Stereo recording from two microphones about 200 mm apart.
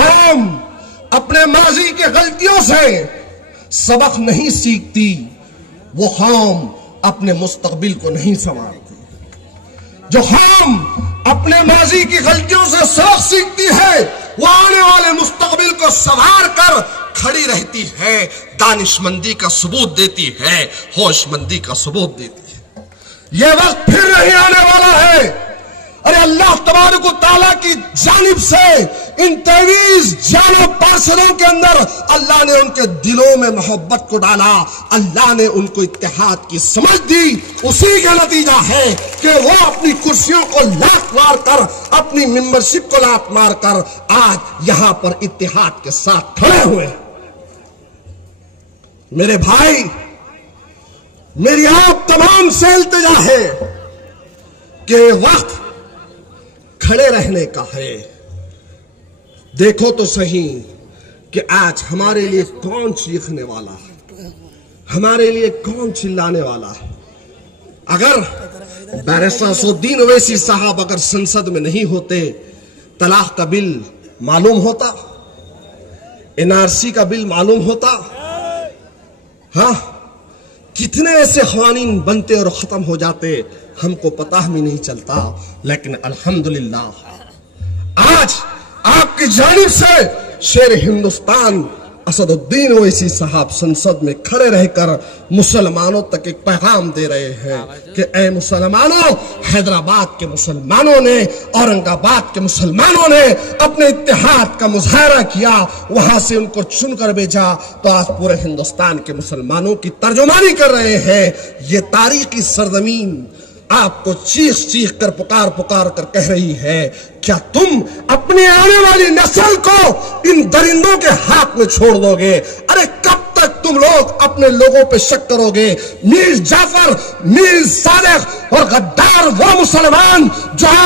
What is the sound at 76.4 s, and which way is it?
A man's voice, 50° left (ahead or behind).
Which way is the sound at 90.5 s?
50° left (ahead or behind).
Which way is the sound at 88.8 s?
45° left (ahead or behind).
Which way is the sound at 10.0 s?
45° left (ahead or behind).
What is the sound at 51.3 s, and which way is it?
A man's voice, 45° left (ahead or behind).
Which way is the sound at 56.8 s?
45° left (ahead or behind).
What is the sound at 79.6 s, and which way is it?
A man's voice, 50° left (ahead or behind).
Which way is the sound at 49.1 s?
45° left (ahead or behind).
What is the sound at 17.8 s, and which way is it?
A man's voice, 25° left (ahead or behind).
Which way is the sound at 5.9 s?
45° left (ahead or behind).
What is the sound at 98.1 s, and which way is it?
A man's voice, 50° left (ahead or behind).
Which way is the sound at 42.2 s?
45° left (ahead or behind).